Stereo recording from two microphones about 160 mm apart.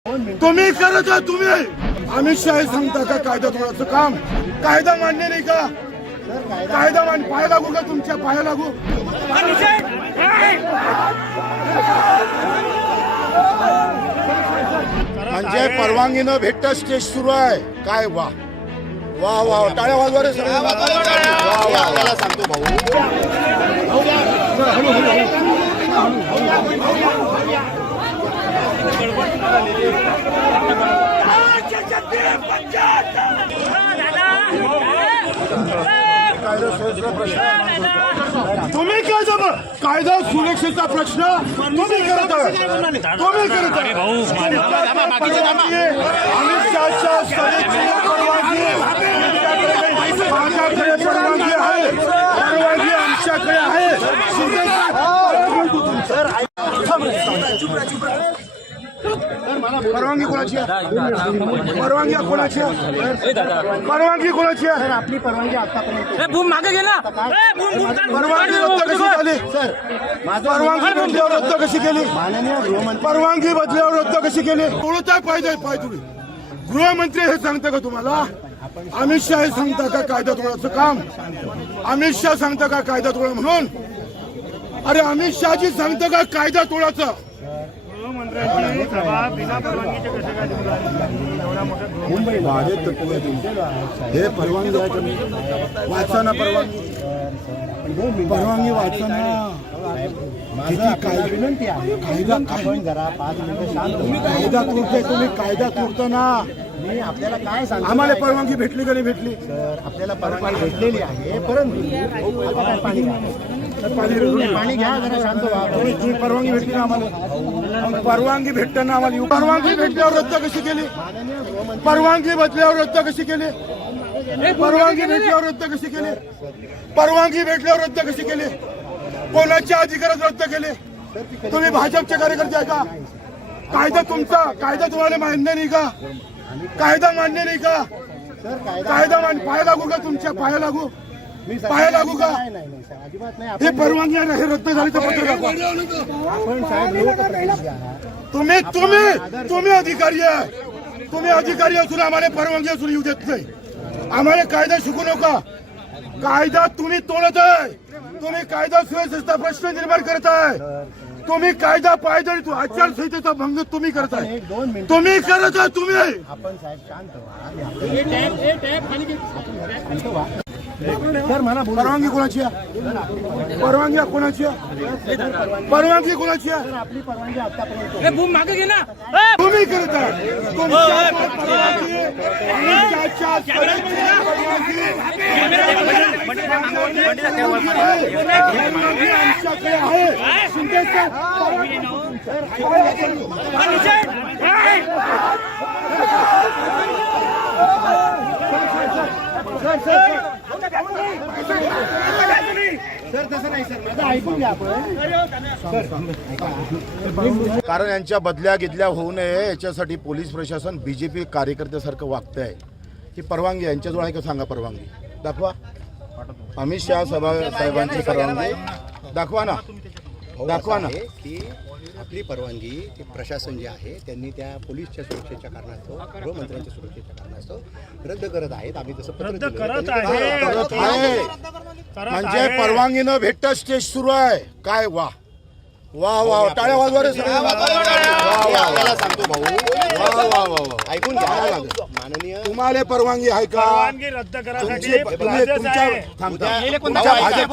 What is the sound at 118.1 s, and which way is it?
A man's voice, 15° left (ahead or behind).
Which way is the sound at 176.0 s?
25° right (ahead or behind).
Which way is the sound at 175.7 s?
10° right (ahead or behind).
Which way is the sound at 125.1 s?
90° left.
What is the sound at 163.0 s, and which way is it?
Speech, 15° left (ahead or behind).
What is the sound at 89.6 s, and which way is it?
A man's voice, 10° left (ahead or behind).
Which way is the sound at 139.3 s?
10° right (ahead or behind).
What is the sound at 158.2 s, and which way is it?
Speech, centre (ahead or behind).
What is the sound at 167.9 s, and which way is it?
Speech, 55° left (ahead or behind).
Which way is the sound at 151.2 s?
20° right (ahead or behind).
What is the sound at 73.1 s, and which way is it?
A man's voice, centre (ahead or behind).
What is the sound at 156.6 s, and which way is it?
Speech, 20° right (ahead or behind).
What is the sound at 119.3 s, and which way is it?
A man's voice, centre (ahead or behind).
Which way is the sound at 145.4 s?
35° right (ahead or behind).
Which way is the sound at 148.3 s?
5° right (ahead or behind).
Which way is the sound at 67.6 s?
65° left (ahead or behind).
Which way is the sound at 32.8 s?
45° left (ahead or behind).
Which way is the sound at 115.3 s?
20° left (ahead or behind).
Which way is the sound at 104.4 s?
10° left (ahead or behind).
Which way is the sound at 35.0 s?
90° left.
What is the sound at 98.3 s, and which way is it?
A man's voice, 10° left (ahead or behind).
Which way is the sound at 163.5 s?
Centre (ahead or behind).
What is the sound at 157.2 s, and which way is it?
A man's voice, 5° right (ahead or behind).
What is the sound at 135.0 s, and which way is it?
A man's voice, centre (ahead or behind).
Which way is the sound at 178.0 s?
65° left (ahead or behind).